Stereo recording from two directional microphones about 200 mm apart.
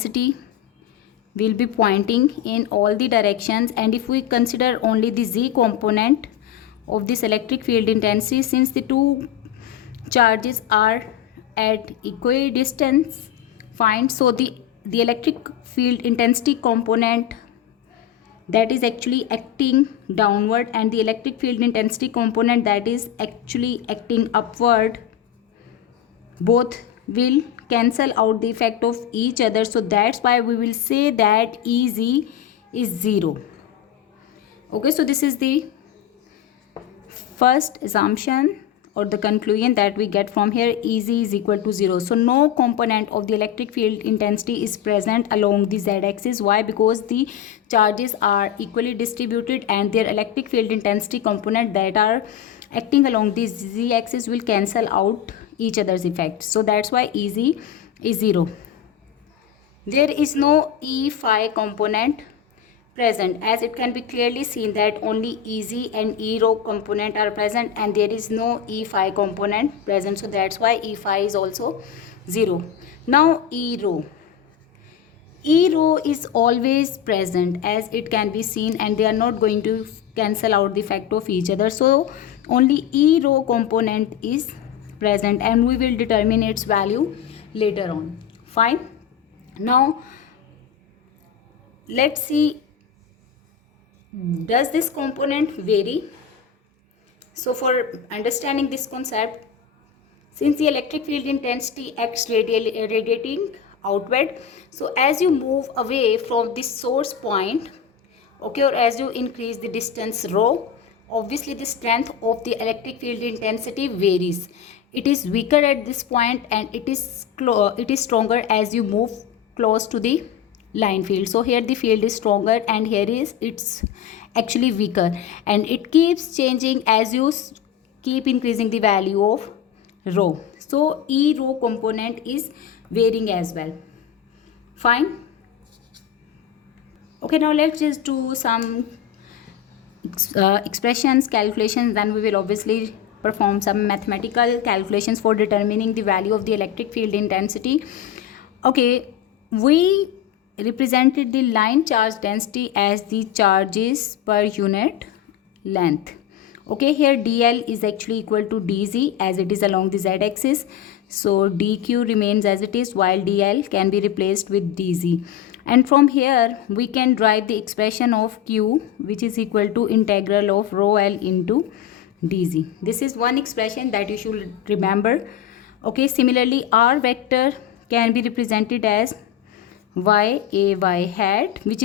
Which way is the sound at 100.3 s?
35° left (ahead or behind).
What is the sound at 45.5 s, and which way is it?
Speech, 45° left (ahead or behind).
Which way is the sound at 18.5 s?
50° left (ahead or behind).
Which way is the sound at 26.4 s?
50° left (ahead or behind).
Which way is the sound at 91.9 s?
40° left (ahead or behind).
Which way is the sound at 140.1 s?
45° left (ahead or behind).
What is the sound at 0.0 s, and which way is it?
Speech, 50° left (ahead or behind).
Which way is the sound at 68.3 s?
45° left (ahead or behind).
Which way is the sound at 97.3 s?
35° left (ahead or behind).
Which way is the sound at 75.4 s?
40° left (ahead or behind).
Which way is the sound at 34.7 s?
50° left (ahead or behind).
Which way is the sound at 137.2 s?
35° left (ahead or behind).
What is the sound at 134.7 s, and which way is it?
A woman's voice, 30° left (ahead or behind).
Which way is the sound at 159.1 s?
45° left (ahead or behind).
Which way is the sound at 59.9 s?
45° left (ahead or behind).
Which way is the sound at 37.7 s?
45° left (ahead or behind).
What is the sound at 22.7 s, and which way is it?
A woman's voice, 50° left (ahead or behind).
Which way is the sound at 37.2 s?
45° left (ahead or behind).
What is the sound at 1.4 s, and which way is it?
A woman's voice, 50° left (ahead or behind).